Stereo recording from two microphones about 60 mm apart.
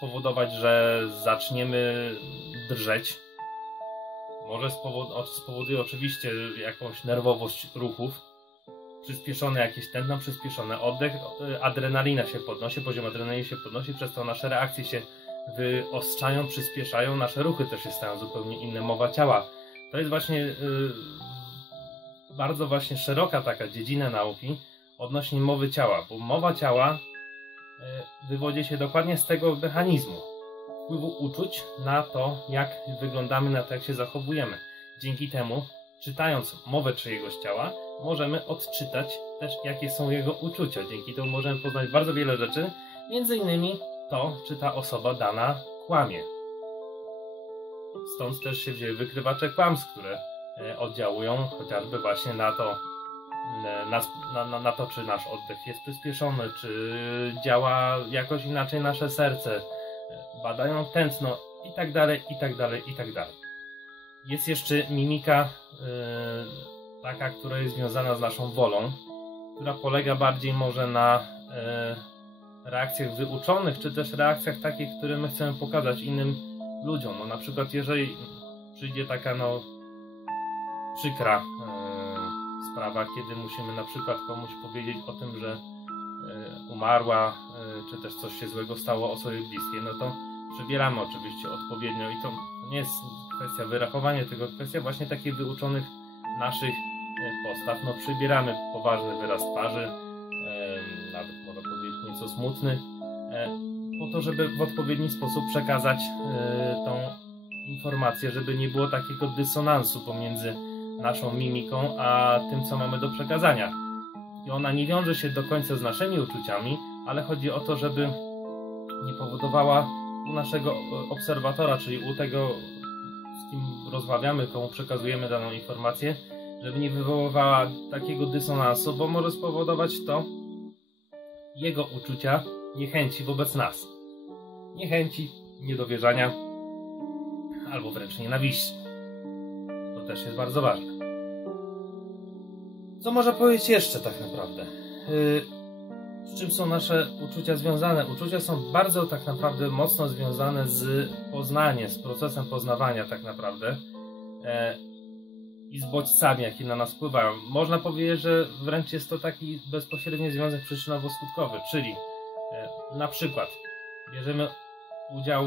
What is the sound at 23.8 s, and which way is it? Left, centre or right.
Speech, centre.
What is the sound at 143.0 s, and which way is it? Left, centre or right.
Speech, centre.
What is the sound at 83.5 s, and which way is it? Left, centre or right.
Speech, centre.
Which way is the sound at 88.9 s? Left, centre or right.
Centre.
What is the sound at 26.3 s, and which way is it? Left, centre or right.
Speech, centre.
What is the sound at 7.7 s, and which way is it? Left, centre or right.
Speech, left.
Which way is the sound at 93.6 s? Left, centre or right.
Left.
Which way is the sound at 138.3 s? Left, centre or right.
Centre.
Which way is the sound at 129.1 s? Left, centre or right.
Centre.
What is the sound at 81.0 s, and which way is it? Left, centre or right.
Speech, centre.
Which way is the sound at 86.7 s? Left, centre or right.
Centre.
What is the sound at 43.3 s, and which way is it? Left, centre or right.
Speech, left.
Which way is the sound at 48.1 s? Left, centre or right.
Centre.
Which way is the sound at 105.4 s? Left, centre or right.
Centre.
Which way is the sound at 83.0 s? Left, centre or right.
Centre.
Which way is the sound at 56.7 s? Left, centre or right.
Centre.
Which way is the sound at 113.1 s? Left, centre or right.
Centre.